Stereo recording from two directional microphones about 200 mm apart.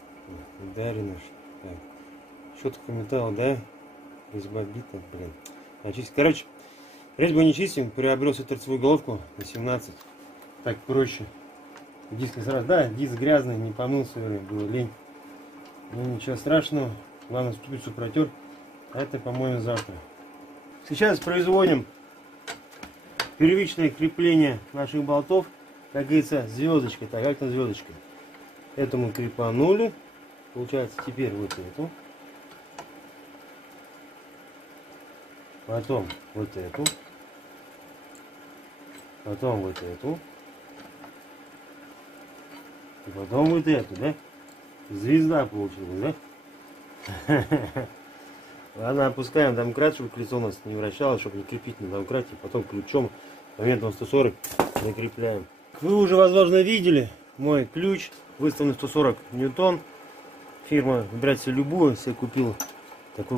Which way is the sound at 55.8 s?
10° right (ahead or behind).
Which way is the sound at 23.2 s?
10° left (ahead or behind).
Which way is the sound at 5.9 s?
30° left (ahead or behind).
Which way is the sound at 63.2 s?
20° left (ahead or behind).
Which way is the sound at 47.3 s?
15° left (ahead or behind).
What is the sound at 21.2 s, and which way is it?
Speech, 15° left (ahead or behind).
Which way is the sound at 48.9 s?
20° left (ahead or behind).